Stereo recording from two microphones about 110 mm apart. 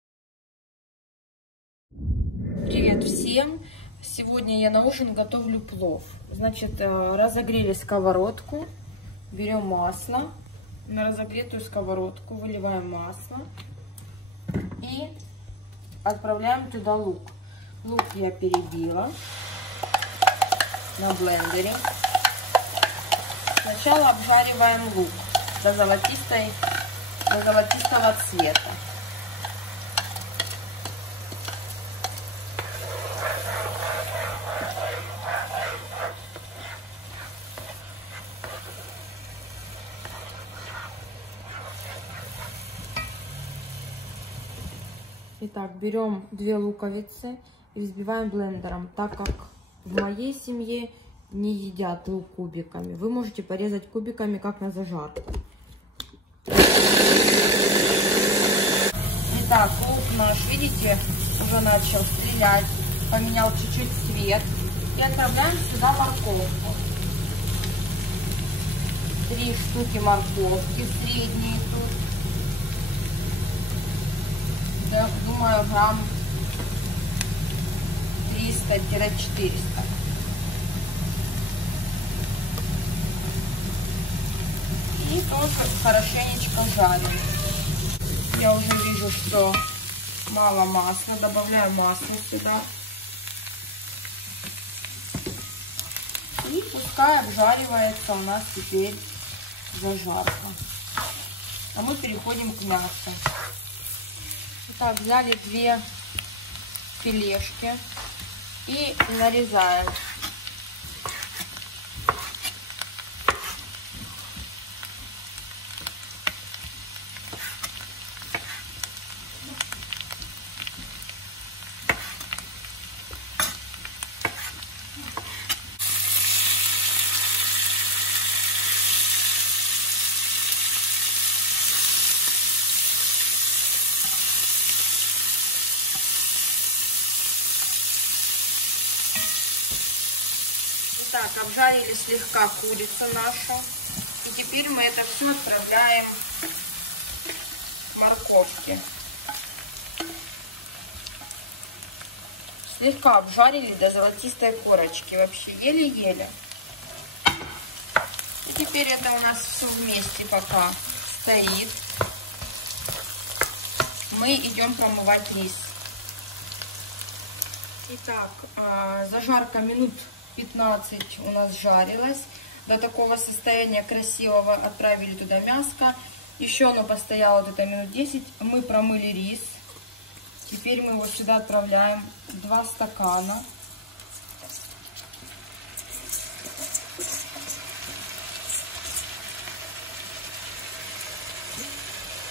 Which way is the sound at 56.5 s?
25° right (ahead or behind).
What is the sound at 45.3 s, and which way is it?
Speech, 35° right (ahead or behind).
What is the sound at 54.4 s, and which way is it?
Speech, 25° right (ahead or behind).